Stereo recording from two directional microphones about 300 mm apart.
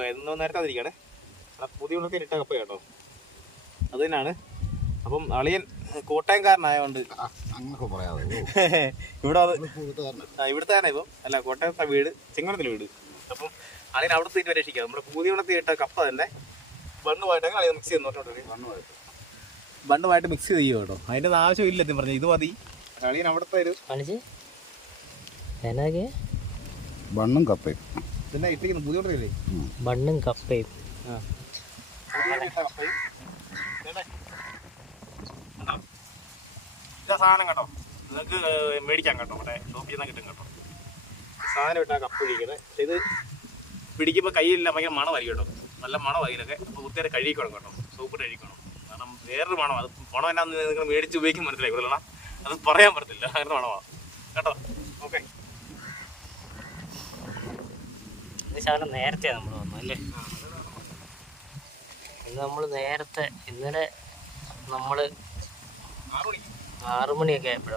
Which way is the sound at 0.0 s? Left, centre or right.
Centre.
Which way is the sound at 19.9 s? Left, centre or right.
Centre.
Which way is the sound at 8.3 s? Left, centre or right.
Centre.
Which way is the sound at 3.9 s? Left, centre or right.
Centre.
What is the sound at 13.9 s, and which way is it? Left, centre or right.
Speech, centre.